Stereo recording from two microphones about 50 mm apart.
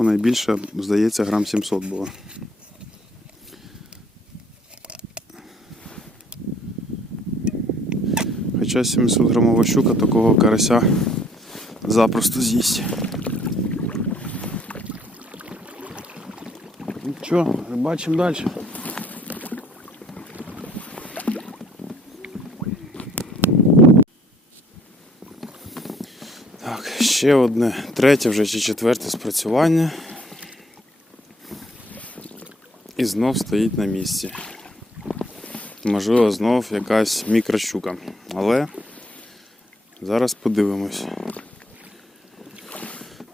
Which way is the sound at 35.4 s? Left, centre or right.
Left.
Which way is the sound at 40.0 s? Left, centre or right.
Centre.